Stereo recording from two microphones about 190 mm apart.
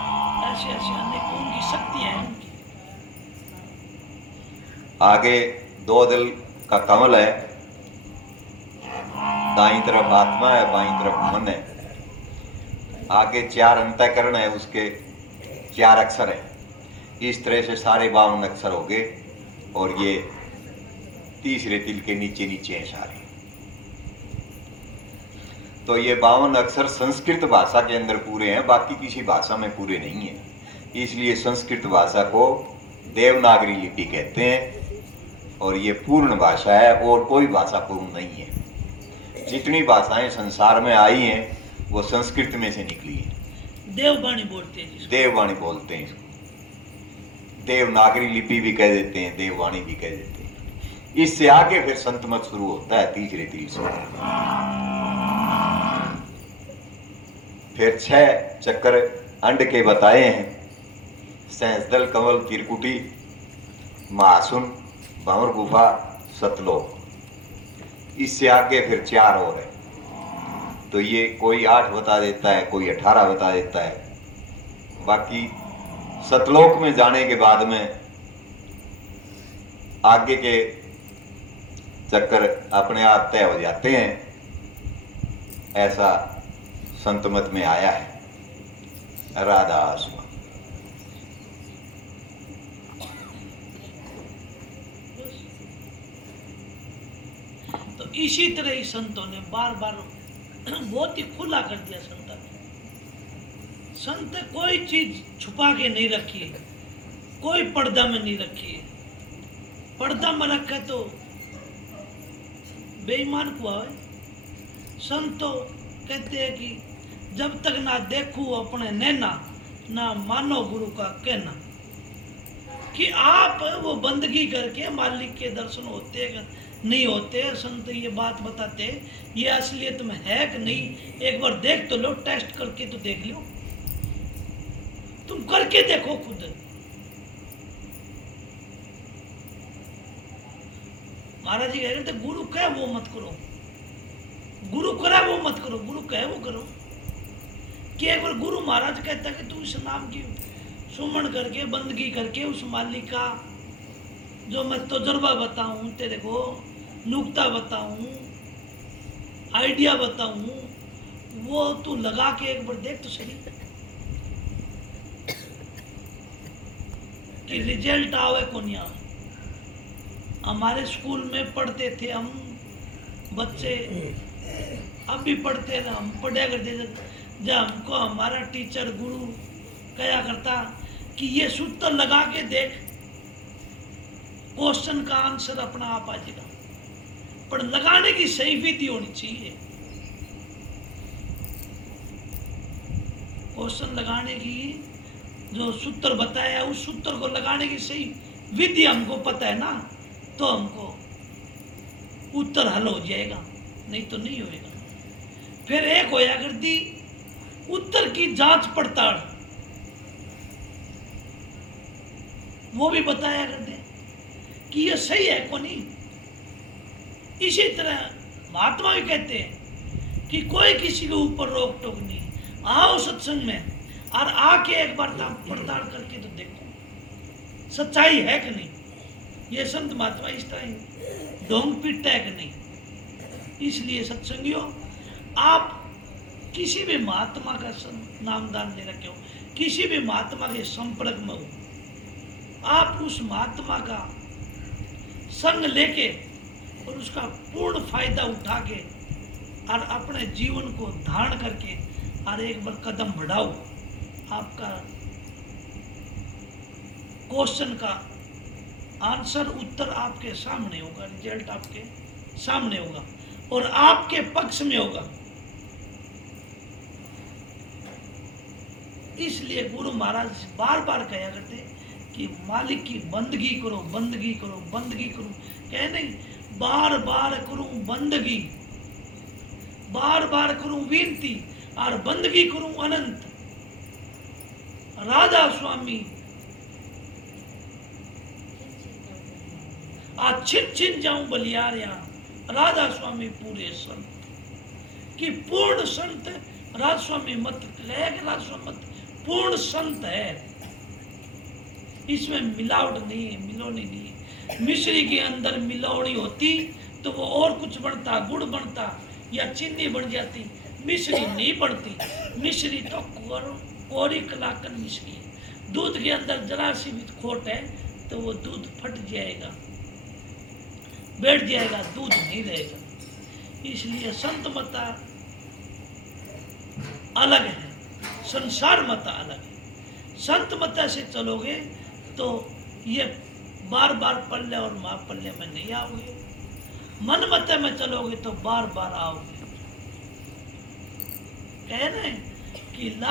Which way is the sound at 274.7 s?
35° right (ahead or behind).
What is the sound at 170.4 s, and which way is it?
A man's voice, 30° right (ahead or behind).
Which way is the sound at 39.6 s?
30° right (ahead or behind).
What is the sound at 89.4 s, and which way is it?
Speech, 30° right (ahead or behind).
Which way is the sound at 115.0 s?
30° right (ahead or behind).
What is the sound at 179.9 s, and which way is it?
A man's voice, 35° right (ahead or behind).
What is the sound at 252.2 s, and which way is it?
A man's voice, 35° right (ahead or behind).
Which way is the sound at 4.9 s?
30° right (ahead or behind).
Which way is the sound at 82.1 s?
30° right (ahead or behind).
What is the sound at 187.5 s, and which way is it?
A man's voice, 35° right (ahead or behind).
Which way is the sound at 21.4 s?
35° right (ahead or behind).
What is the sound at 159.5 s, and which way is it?
A man's voice, 30° right (ahead or behind).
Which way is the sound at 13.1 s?
30° right (ahead or behind).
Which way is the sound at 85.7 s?
30° right (ahead or behind).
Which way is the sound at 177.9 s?
35° right (ahead or behind).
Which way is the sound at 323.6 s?
30° right (ahead or behind).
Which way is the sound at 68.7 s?
35° right (ahead or behind).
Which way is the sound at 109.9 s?
30° right (ahead or behind).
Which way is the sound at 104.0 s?
30° right (ahead or behind).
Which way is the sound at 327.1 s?
30° right (ahead or behind).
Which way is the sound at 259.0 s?
35° right (ahead or behind).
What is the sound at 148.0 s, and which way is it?
A man's voice, 30° right (ahead or behind).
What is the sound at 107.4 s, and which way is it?
A man's voice, 30° right (ahead or behind).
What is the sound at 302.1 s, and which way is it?
A man's voice, 30° right (ahead or behind).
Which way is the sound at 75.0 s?
35° right (ahead or behind).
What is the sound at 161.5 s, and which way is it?
A man's voice, 30° right (ahead or behind).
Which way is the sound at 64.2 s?
35° right (ahead or behind).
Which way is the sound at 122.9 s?
35° right (ahead or behind).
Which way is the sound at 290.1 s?
30° right (ahead or behind).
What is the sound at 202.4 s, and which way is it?
A man's voice, 30° right (ahead or behind).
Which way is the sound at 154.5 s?
35° right (ahead or behind).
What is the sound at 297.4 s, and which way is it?
A man's voice, 35° right (ahead or behind).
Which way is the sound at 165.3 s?
55° left (ahead or behind).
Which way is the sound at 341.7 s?
30° right (ahead or behind).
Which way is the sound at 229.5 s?
35° right (ahead or behind).